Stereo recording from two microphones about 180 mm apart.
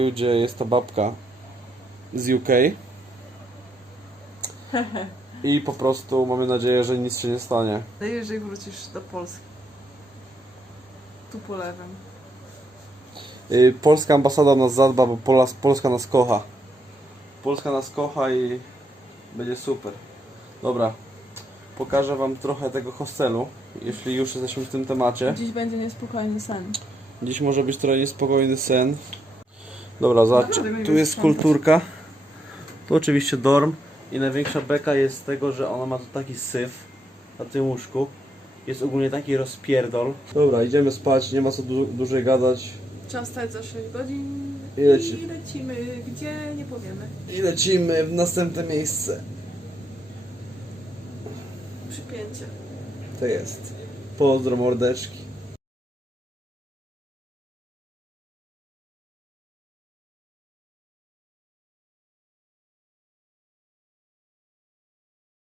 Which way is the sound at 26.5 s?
30° left (ahead or behind).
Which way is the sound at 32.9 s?
Centre (ahead or behind).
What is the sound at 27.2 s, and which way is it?
Speech, 45° right (ahead or behind).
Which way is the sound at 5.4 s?
20° right (ahead or behind).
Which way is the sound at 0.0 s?
30° right (ahead or behind).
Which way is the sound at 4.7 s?
30° left (ahead or behind).